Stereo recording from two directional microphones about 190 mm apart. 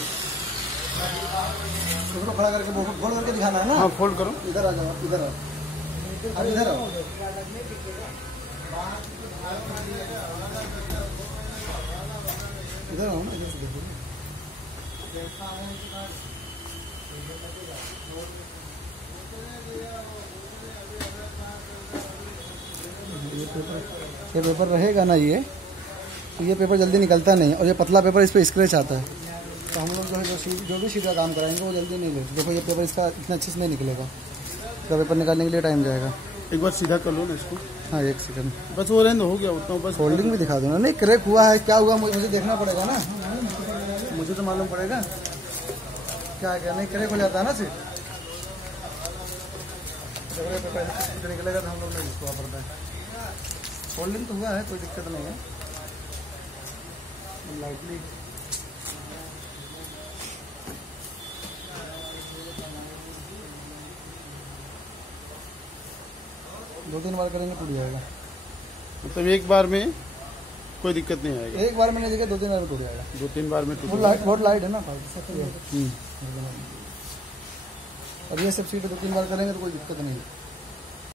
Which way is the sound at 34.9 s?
10° right (ahead or behind).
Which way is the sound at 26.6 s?
50° right (ahead or behind).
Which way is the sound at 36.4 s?
15° left (ahead or behind).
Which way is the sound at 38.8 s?
10° left (ahead or behind).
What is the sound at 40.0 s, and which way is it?
Speech, 15° right (ahead or behind).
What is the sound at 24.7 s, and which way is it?
Speech, 50° right (ahead or behind).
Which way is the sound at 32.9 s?
35° right (ahead or behind).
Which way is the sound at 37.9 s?
5° right (ahead or behind).